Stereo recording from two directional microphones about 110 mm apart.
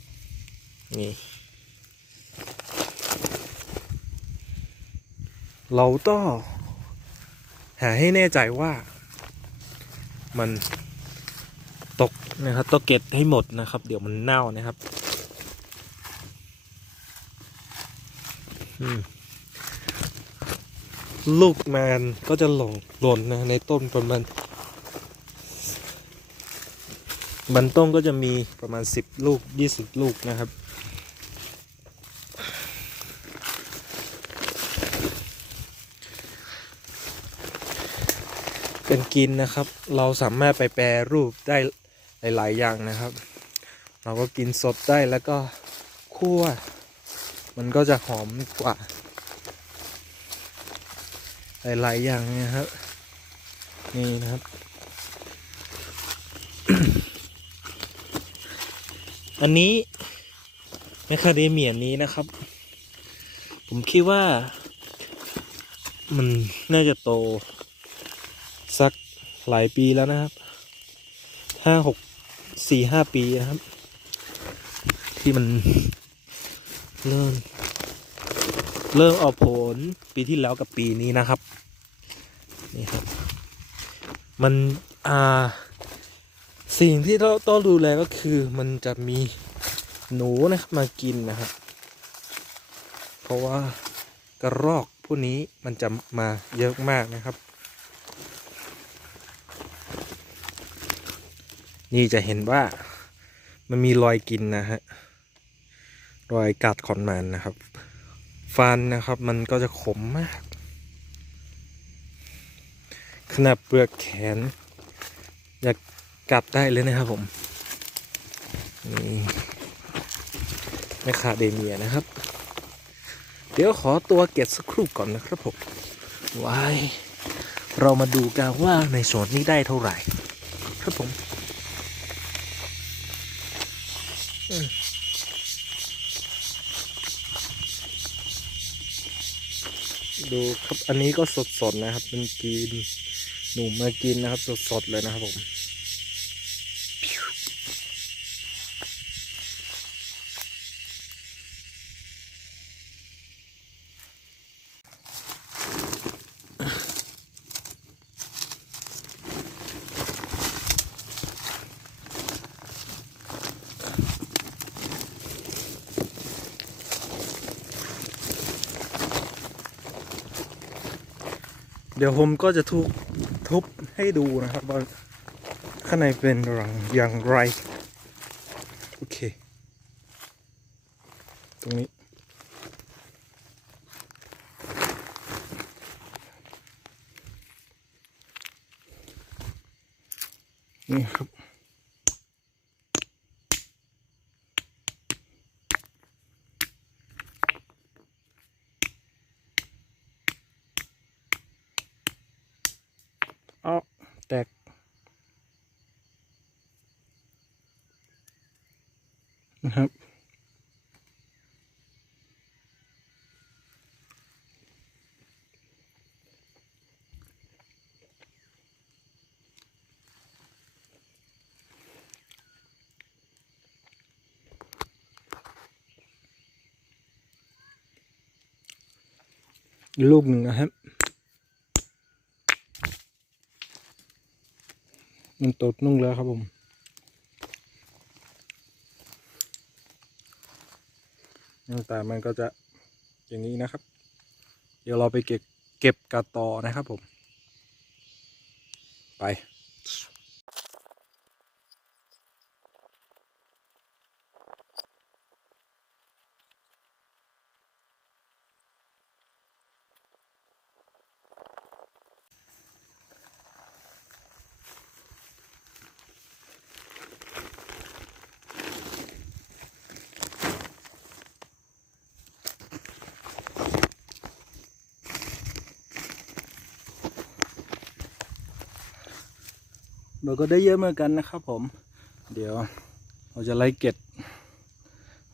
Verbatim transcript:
นี่เราต้องหาให้แน่ใจว่ามันตกนะครับต้องเก็บให้หมดนะครับเดี๋ยวมันเน่านะครับลูกมันก็จะหล่นหล่นนะในต้นประมาณบรรต้นก็จะมีประมาณสิบลูกยี่สิบลูกนะครับเป็นกินนะครับเราสามารถไปแปรรูปได้หลายๆอย่างนะครับเราก็กินสดได้แล้วก็คั่วมันก็จะหอมกว่าหลายๆอย่างนะครับนี่นะครับ อันนี้แมคคาเดเมียนี้นะครับผมคิดว่ามันน่าจะโตสักหลายปีแล้วนะครับห้าหกสี่ห้าปีนะครับที่มันเริ่มเริ่มออกผลปีที่แล้วกับปีนี้นะครับนี่ครับมันอ่าสิ่งที่เราต้องดูแลก็คือมันจะมีหนูนะครับมากินนะครับเพราะว่ากระรอกพวกนี้มันจะมาเยอะมากนะครับนี่จะเห็นว่ามันมีรอยกินนะฮะรอยกัดของมันนะครับฟันนะครับมันก็จะขมมากขนาดเปลือกแขนอยากกัดได้เลยนะครับผมนี่แมคคาเดเมียนะครับเดี๋ยวขอตัวเก็บสักครู่ก่อนนะครับผมไว้เรามาดูกันว่าในสวนนี้ได้เท่าไหร่ครับผมดูครับอันนี้ก็สดๆนะครับเป็นกินหนูมากินนะครับสดๆเลยนะครับผมเดี๋ยวผมก็จะทุบทุบให้ดูนะครับว่าข้างในเป็นอย่างไรโอเคตรงนี้นี่ครับอ๋อแตกนะครับลูกหนึ่งนะครับมันตดนุ่งแล้วครับผมแต่มันก็จะอย่างนี้นะครับเดี๋ยวเราไปเก็บเก็บกระต่อนะครับผมไปเราก็ได้เยอะเหมือนกันนะครับผมเดี๋ยวเราจะไล่เก็บ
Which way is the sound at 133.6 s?
5° left (ahead or behind).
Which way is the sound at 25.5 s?
90° left.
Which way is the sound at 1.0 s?
85° left.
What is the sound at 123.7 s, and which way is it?
Speech, 35° left (ahead or behind).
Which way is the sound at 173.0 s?
25° left (ahead or behind).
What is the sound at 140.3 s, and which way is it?
Speech, 5° left (ahead or behind).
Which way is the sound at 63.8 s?
85° left.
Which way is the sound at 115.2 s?
30° left (ahead or behind).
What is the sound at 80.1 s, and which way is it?
Speech, 85° left.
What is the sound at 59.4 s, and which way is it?
Speech, 85° left.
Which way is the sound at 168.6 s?
50° left (ahead or behind).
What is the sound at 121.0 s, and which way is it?
Speech, 20° left (ahead or behind).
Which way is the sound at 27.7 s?
35° left (ahead or behind).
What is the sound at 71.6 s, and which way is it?
Speech, 90° left.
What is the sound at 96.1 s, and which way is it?
Speech, 35° left (ahead or behind).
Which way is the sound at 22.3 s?
50° left (ahead or behind).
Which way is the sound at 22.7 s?
70° left (ahead or behind).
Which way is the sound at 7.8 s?
25° left (ahead or behind).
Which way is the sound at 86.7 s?
55° left (ahead or behind).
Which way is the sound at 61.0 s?
90° left.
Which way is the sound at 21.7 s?
30° left (ahead or behind).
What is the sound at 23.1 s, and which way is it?
Speech, 45° left (ahead or behind).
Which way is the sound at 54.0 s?
30° left (ahead or behind).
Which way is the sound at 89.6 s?
15° left (ahead or behind).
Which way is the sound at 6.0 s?
25° left (ahead or behind).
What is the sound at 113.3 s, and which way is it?
Speech, 30° left (ahead or behind).